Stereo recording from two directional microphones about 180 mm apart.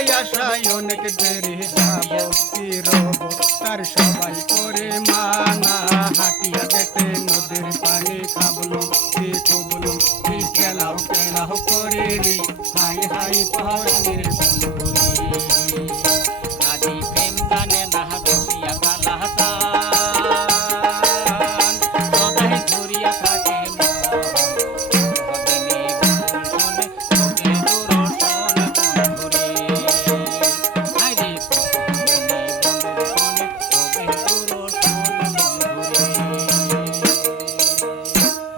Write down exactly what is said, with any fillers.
আশায় অনেক দেরি যাব কি রব তার সবাই করে মানা হাটিয়া যেতে নদীর পানি খাবলো কি কবলো কি খেলাও খেলাও করে রে হাই হাই পরাণের বন্ধুরে আদি প্রেম জানে না বসিয়া কালা হাসান সদাই ধরিয়া থাকে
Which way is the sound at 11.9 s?
5° right (ahead or behind).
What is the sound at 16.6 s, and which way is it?
Music, 10° right (ahead or behind).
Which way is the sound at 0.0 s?
5° left (ahead or behind).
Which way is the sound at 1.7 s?
10° right (ahead or behind).